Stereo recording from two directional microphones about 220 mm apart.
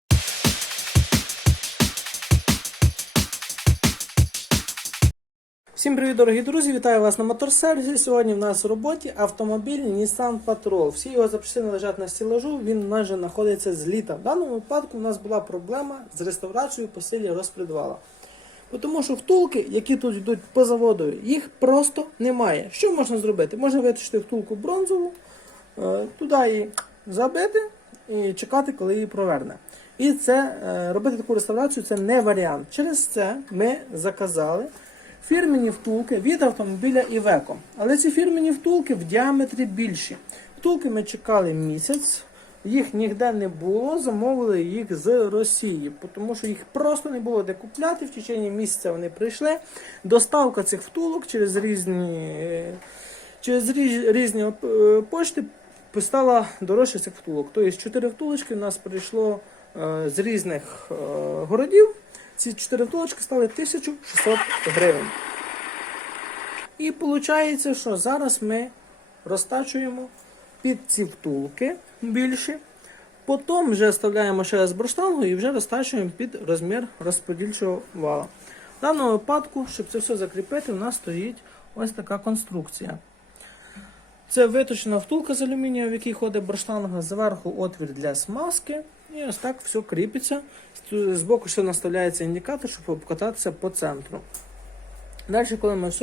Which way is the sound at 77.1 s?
15° right (ahead or behind).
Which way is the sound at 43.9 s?
Centre (ahead or behind).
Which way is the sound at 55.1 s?
10° right (ahead or behind).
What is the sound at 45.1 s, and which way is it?
Speech, 15° right (ahead or behind).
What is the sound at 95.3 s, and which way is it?
Speech, 10° right (ahead or behind).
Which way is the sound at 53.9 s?
20° right (ahead or behind).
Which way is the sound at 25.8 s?
15° right (ahead or behind).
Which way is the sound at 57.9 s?
20° right (ahead or behind).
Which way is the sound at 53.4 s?
30° right (ahead or behind).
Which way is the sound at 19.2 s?
20° right (ahead or behind).